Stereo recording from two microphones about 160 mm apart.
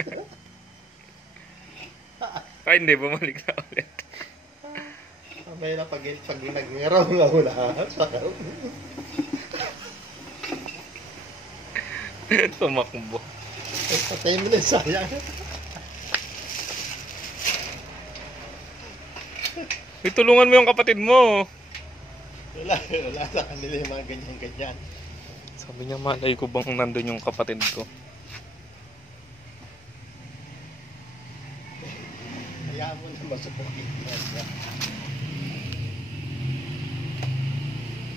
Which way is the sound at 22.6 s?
45° left (ahead or behind).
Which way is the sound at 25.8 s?
25° left (ahead or behind).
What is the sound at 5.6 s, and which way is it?
Speech, 35° right (ahead or behind).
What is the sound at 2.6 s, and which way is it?
A man's voice, 10° left (ahead or behind).